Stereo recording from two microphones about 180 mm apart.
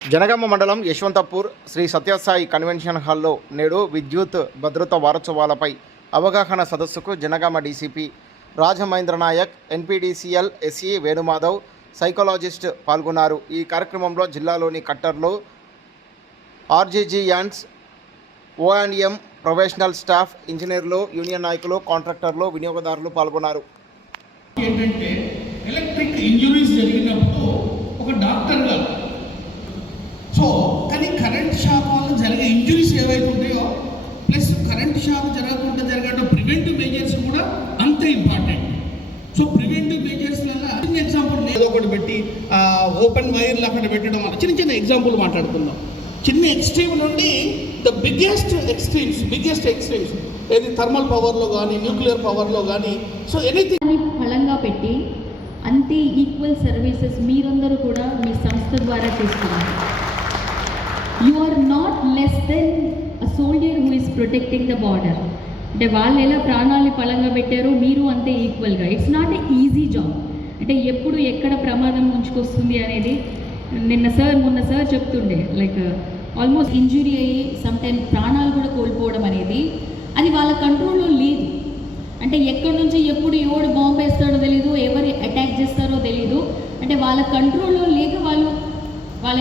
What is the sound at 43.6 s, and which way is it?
A man's voice, 50° left (ahead or behind).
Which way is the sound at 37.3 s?
90° left.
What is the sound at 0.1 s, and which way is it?
Speech, 15° right (ahead or behind).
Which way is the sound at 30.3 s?
55° left (ahead or behind).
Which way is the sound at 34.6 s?
60° left (ahead or behind).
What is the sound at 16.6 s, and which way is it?
A man's voice, 20° right (ahead or behind).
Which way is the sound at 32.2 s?
60° left (ahead or behind).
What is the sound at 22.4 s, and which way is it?
A man's voice, 30° right (ahead or behind).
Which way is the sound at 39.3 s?
65° left (ahead or behind).